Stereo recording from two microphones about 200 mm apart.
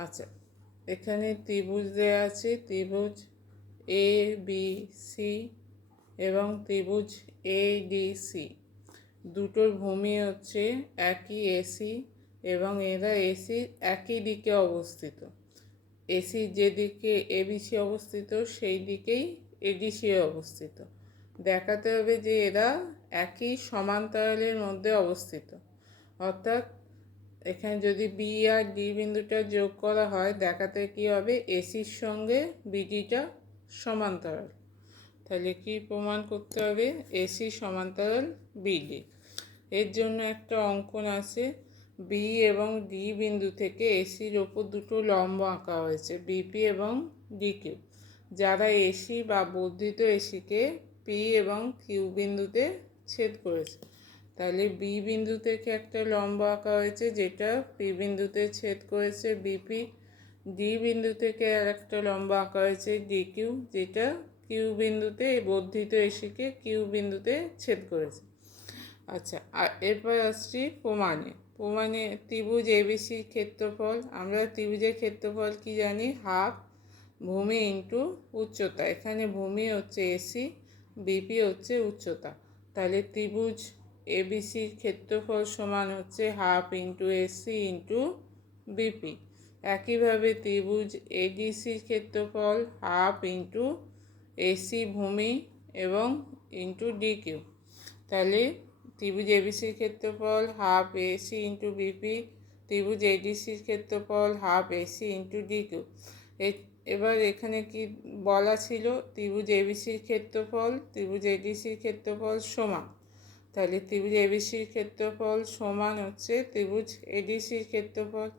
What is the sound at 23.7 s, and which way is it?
Speech, 15° left (ahead or behind).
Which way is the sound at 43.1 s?
15° left (ahead or behind).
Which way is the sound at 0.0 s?
15° left (ahead or behind).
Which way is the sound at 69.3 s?
15° left (ahead or behind).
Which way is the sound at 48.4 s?
15° left (ahead or behind).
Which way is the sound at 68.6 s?
15° left (ahead or behind).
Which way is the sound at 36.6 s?
25° left (ahead or behind).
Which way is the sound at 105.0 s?
15° left (ahead or behind).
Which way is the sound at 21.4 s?
20° left (ahead or behind).